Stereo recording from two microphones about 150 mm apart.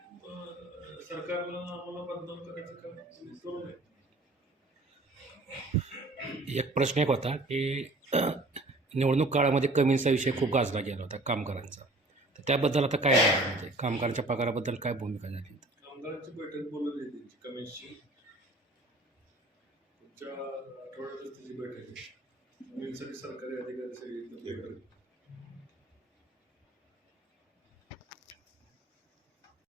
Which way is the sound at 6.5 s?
50° right (ahead or behind).